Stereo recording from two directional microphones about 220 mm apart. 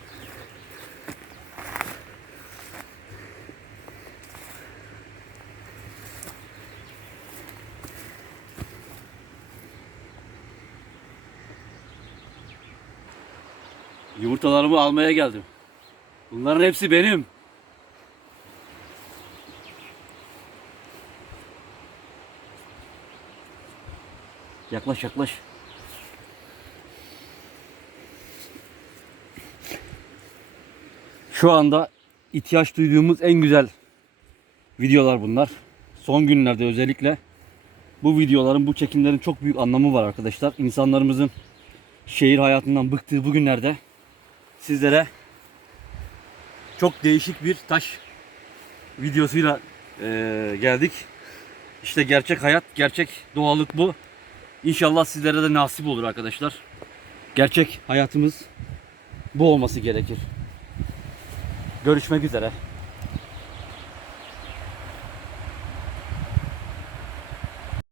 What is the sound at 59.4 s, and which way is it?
Speech, 25° right (ahead or behind).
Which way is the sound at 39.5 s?
15° right (ahead or behind).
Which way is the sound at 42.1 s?
35° right (ahead or behind).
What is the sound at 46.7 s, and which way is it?
Speech, 15° left (ahead or behind).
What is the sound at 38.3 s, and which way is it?
Speech, 15° right (ahead or behind).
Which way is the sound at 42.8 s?
20° right (ahead or behind).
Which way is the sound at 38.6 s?
30° right (ahead or behind).